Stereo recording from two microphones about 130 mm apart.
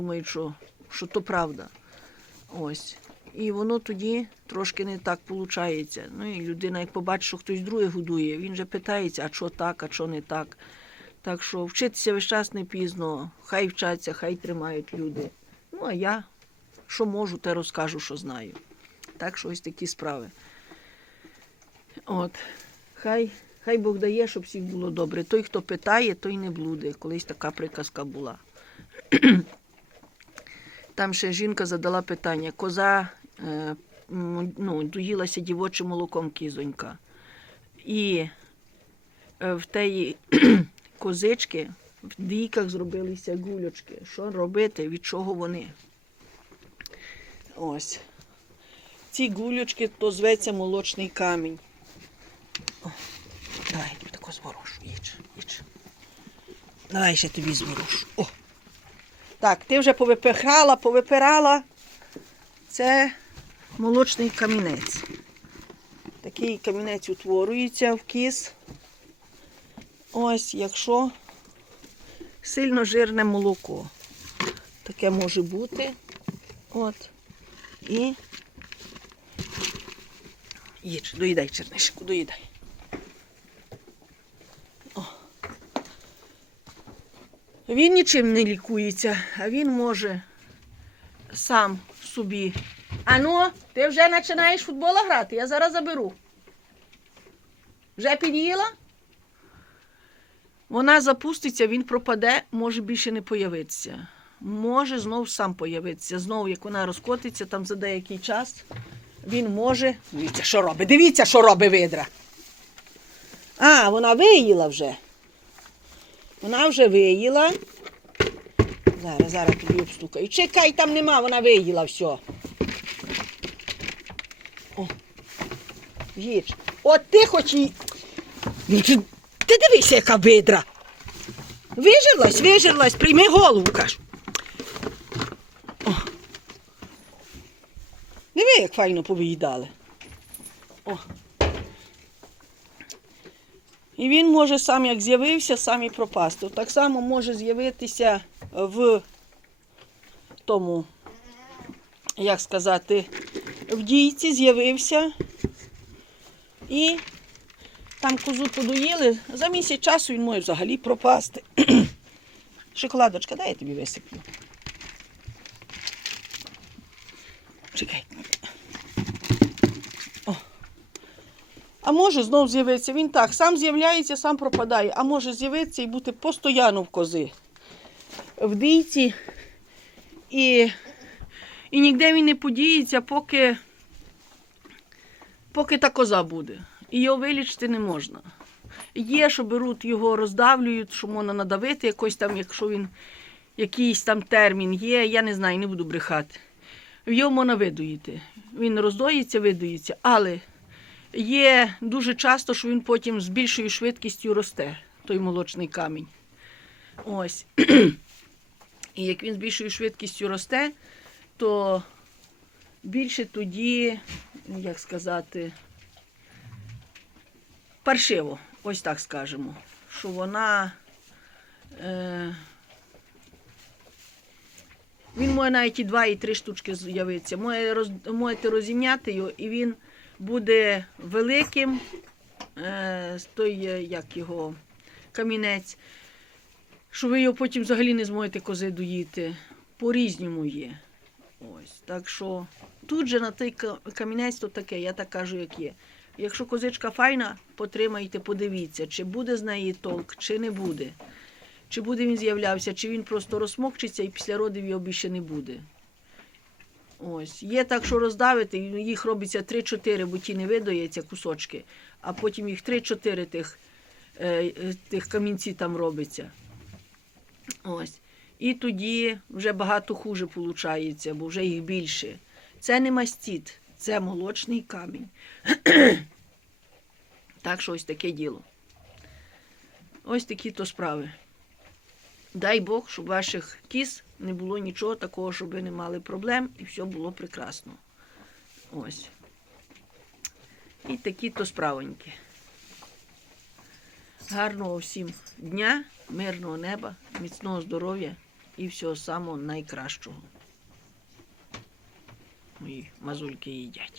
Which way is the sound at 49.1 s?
55° right (ahead or behind).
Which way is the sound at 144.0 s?
55° right (ahead or behind).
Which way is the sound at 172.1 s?
25° right (ahead or behind).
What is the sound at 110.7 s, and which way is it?
Speech, 15° right (ahead or behind).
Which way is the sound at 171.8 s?
40° right (ahead or behind).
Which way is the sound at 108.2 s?
45° right (ahead or behind).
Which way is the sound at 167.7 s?
55° right (ahead or behind).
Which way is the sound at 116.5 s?
90° right.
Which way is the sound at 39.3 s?
10° right (ahead or behind).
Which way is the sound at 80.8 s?
5° right (ahead or behind).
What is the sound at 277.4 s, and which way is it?
Speech, 10° right (ahead or behind).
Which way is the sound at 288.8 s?
15° right (ahead or behind).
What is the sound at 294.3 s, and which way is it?
Speech, 10° left (ahead or behind).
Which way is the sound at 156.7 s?
60° right (ahead or behind).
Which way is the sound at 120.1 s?
90° right.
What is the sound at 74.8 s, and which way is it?
Speech, 75° right (ahead or behind).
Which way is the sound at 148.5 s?
55° right (ahead or behind).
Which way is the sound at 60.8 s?
25° right (ahead or behind).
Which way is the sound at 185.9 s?
5° left (ahead or behind).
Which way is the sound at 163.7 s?
55° right (ahead or behind).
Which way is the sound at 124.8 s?
90° right.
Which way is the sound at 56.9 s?
75° right (ahead or behind).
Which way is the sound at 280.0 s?
Centre (ahead or behind).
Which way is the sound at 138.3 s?
90° right.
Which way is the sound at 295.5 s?
10° right (ahead or behind).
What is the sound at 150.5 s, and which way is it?
Speech, 40° right (ahead or behind).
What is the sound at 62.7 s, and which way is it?
Speech, 30° right (ahead or behind).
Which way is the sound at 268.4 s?
10° right (ahead or behind).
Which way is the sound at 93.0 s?
25° right (ahead or behind).